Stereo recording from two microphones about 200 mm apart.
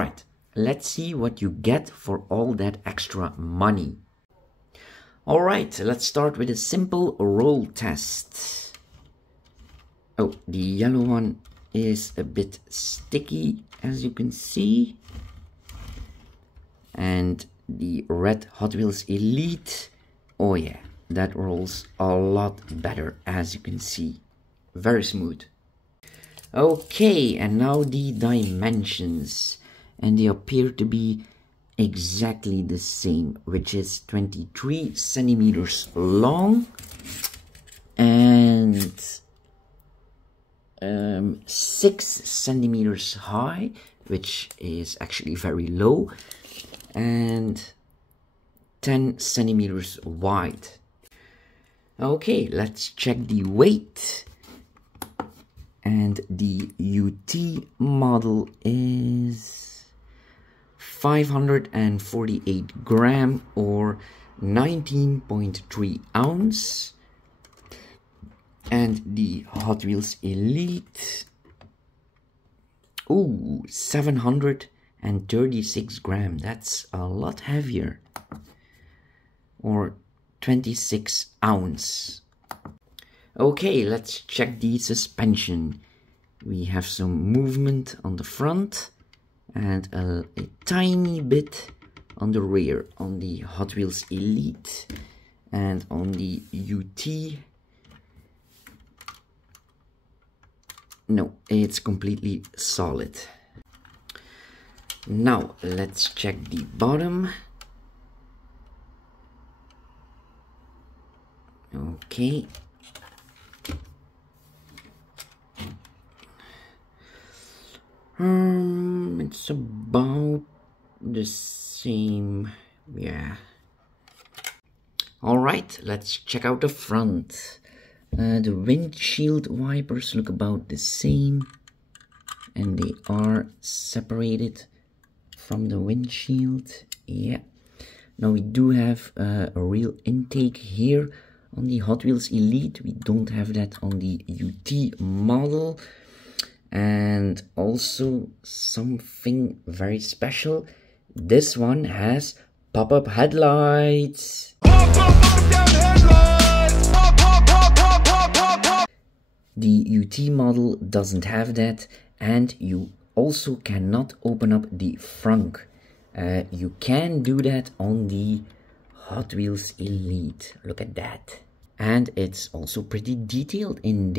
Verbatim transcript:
Right, let's see what you get for all that extra money. All right, let's start with a simple roll test. Oh, the yellow one is a bit sticky, as you can see. And the red Hot Wheels Elite, oh yeah, that rolls a lot better, as you can see. Very smooth. Okay, and now the dimensions. And they appear to be exactly the same, which is twenty-three centimeters long and um, six centimeters high, which is actually very low, and ten centimeters wide. Okay, let's check the weight. And the U T model is five hundred forty-eight gram or nineteen point three ounce. And the Hot Wheels Elite, ooh, seven hundred thirty-six gram. That's a lot heavier, or twenty-six ounce. Okay, let's check the suspension. We have some movement on the front and a, a tiny bit on the rear on the Hot Wheels Elite, and on the U T, no, it's completely solid. Now let's check the bottom. Okay. Um, it's about the same, yeah. All right, let's check out the front. Uh, the windshield wipers look about the same, and they are separated from the windshield, yeah. Now we do have uh, a real intake here on the Hot Wheels Elite. We don't have that on the U T model. And also something very special, this one has pop-up headlights. Pop, pop, pop, down headlights. Pop, pop, pop, pop, pop, pop, pop. The U T model doesn't have that, and you also cannot open up the frunk. Uh, you can do that on the Hot Wheels Elite. Look at that. And it's also pretty detailed in there.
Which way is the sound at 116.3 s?
Centre (ahead or behind).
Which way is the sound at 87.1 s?
5° left (ahead or behind).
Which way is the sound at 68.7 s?
5° left (ahead or behind).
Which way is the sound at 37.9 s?
40° left (ahead or behind).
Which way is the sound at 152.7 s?
Centre (ahead or behind).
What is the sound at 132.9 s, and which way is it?
Speech, 5° left (ahead or behind).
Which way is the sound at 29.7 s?
20° left (ahead or behind).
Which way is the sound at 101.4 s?
Centre (ahead or behind).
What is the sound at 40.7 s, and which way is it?
Speech, 30° left (ahead or behind).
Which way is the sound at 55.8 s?
10° left (ahead or behind).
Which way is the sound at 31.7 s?
5° left (ahead or behind).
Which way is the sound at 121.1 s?
10° right (ahead or behind).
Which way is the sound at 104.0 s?
Centre (ahead or behind).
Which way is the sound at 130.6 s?
Centre (ahead or behind).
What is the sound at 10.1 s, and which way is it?
Speech, 5° left (ahead or behind).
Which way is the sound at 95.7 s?
Centre (ahead or behind).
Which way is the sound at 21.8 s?
Centre (ahead or behind).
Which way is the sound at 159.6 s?
5° left (ahead or behind).